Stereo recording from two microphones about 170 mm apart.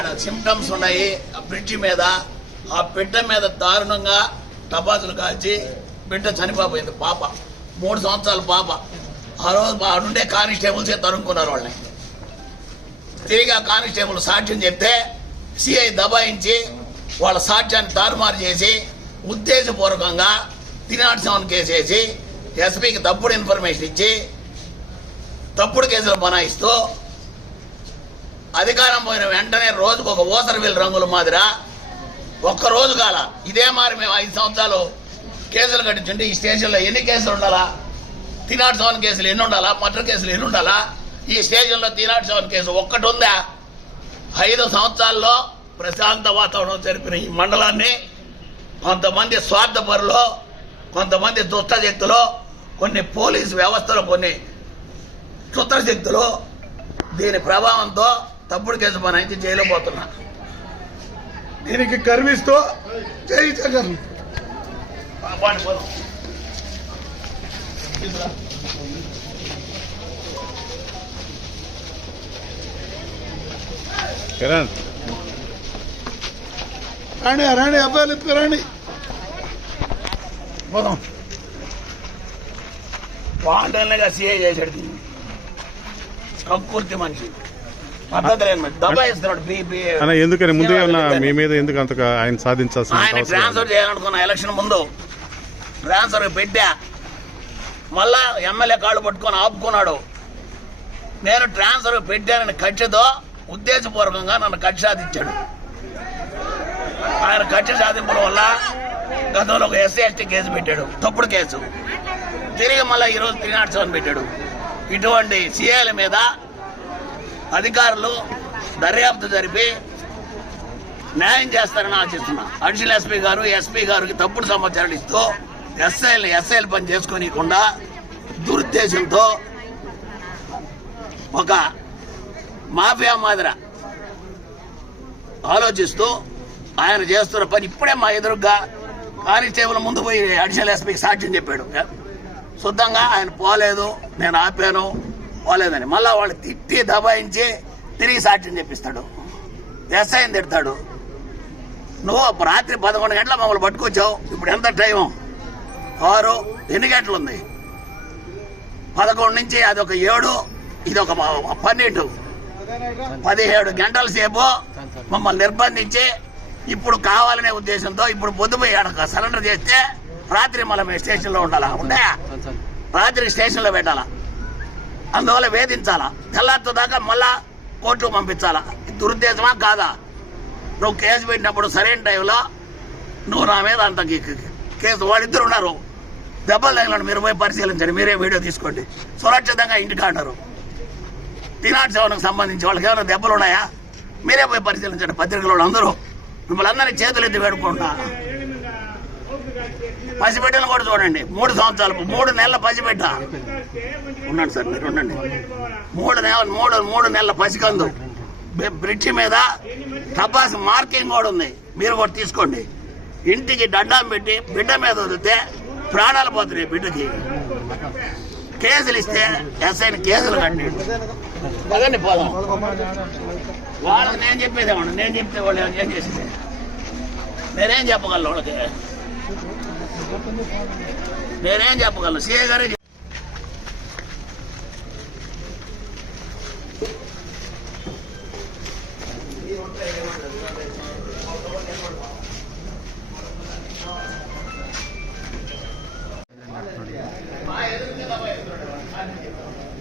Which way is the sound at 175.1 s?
15° right (ahead or behind).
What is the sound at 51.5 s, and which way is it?
A man's voice, 10° right (ahead or behind).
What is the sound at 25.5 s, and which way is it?
A man's voice, 5° right (ahead or behind).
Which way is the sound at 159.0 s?
15° right (ahead or behind).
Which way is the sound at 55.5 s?
15° right (ahead or behind).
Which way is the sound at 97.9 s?
25° right (ahead or behind).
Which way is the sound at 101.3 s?
25° right (ahead or behind).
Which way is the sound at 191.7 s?
15° right (ahead or behind).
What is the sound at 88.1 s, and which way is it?
A man's voice, centre (ahead or behind).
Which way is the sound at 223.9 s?
25° right (ahead or behind).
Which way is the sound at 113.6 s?
25° right (ahead or behind).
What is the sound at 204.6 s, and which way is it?
A man's voice, 10° right (ahead or behind).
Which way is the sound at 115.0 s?
25° right (ahead or behind).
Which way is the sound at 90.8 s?
5° left (ahead or behind).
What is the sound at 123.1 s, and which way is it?
A man's voice, 30° right (ahead or behind).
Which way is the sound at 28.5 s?
5° right (ahead or behind).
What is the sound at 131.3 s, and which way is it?
A man's voice, 25° right (ahead or behind).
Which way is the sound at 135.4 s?
25° right (ahead or behind).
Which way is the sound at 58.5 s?
15° left (ahead or behind).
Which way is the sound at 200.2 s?
15° right (ahead or behind).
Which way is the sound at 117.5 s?
25° right (ahead or behind).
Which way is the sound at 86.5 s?
Centre (ahead or behind).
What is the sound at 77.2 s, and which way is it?
A man's voice, 15° right (ahead or behind).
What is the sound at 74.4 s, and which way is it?
Speech, centre (ahead or behind).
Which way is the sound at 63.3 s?
20° left (ahead or behind).